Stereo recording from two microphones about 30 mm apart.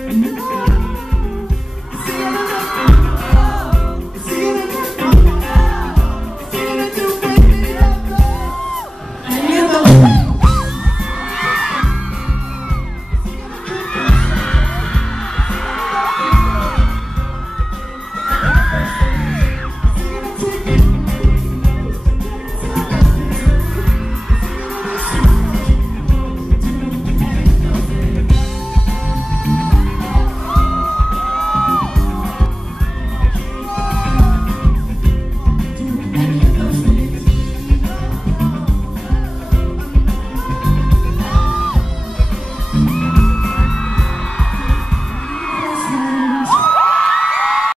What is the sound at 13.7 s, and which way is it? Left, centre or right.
Music, left.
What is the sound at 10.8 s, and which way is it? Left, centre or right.
Music, centre.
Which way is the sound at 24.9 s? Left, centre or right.
Centre.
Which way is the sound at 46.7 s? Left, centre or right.
Left.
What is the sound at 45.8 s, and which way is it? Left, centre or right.
Music, centre.